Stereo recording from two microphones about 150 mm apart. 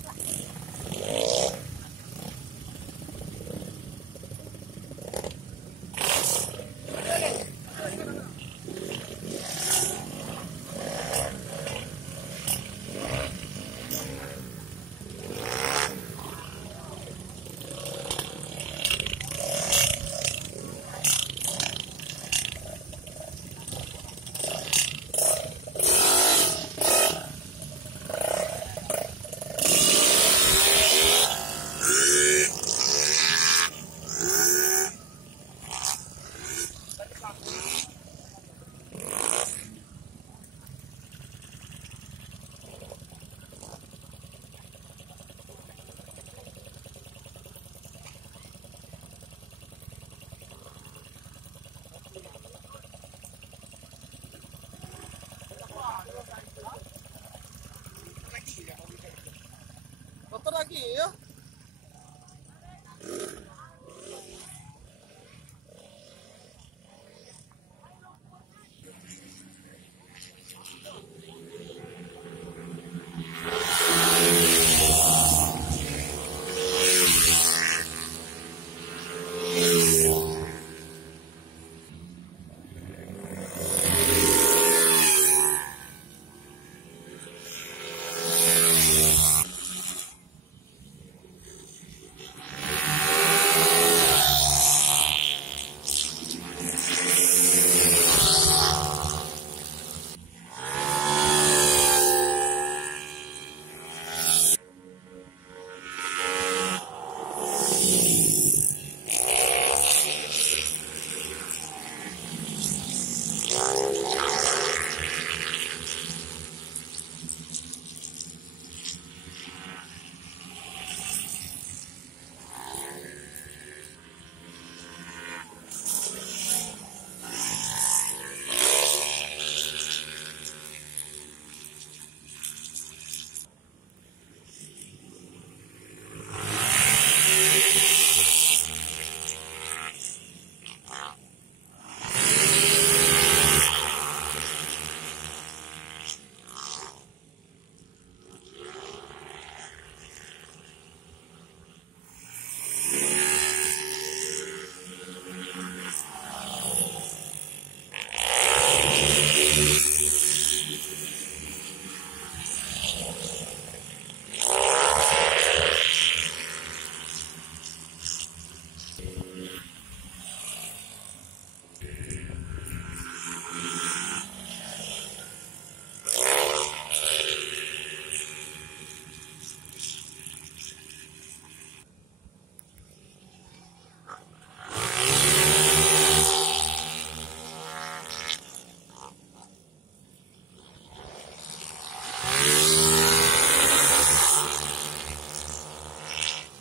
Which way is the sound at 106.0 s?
10° right (ahead or behind).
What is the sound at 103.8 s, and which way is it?
Vehicle, 20° left (ahead or behind).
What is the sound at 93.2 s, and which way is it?
Vehicle, 5° left (ahead or behind).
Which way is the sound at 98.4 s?
15° right (ahead or behind).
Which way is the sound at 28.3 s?
10° left (ahead or behind).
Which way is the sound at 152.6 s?
60° right (ahead or behind).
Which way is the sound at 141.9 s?
45° right (ahead or behind).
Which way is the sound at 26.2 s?
25° left (ahead or behind).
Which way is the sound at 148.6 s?
5° right (ahead or behind).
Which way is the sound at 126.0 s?
10° right (ahead or behind).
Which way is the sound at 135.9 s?
65° left (ahead or behind).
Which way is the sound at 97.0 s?
50° left (ahead or behind).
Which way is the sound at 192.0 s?
5° left (ahead or behind).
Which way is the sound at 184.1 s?
5° right (ahead or behind).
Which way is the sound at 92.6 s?
10° left (ahead or behind).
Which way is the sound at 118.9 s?
60° left (ahead or behind).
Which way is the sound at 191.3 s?
60° left (ahead or behind).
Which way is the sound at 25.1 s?
40° left (ahead or behind).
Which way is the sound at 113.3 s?
5° left (ahead or behind).